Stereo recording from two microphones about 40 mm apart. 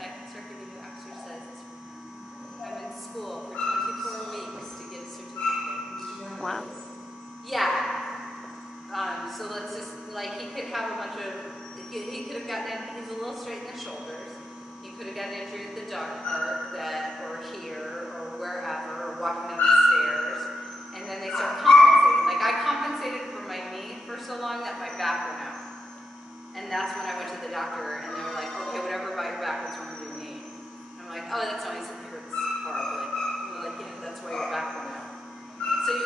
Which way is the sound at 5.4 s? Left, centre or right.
Centre.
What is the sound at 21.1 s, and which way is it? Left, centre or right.
Dog, centre.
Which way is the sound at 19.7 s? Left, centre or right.
Centre.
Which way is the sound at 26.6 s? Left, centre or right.
Centre.